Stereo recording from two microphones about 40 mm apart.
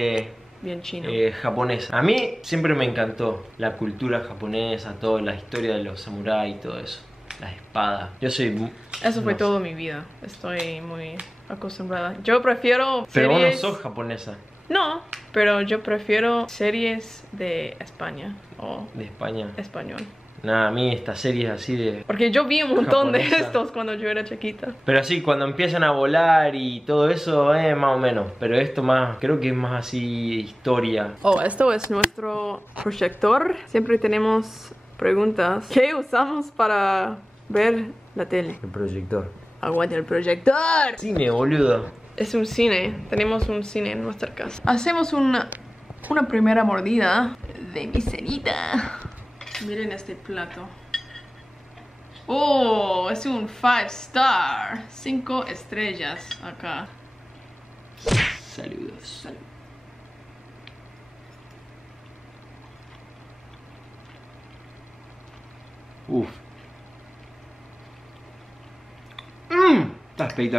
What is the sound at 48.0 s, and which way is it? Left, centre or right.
A woman's voice, centre.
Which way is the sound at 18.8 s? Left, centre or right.
Centre.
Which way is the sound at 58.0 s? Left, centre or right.
Centre.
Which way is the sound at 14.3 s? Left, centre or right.
Centre.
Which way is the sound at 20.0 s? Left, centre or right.
Centre.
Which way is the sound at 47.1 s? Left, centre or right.
Centre.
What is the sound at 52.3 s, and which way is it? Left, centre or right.
A woman's voice, centre.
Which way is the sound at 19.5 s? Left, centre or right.
Centre.